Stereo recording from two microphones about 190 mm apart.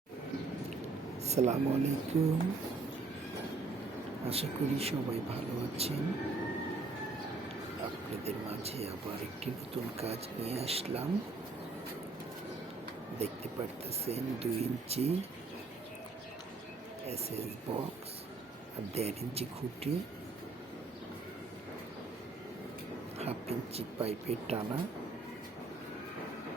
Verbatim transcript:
আসসালামু আলাইকুম। আশা করি সবাই ভালো আছেন। আপনাদের মাঝে আবার একটি নতুন কাজ নিয়ে আসলাম। দেখতে পারতেছেন দুই ইঞ্চি এস এস বক্স আর দেড় ইঞ্চি খুঁটি, হাফ ইঞ্চি পাইপের টানা,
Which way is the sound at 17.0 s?
35° right (ahead or behind).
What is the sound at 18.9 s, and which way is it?
Speech, 35° right (ahead or behind).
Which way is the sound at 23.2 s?
35° right (ahead or behind).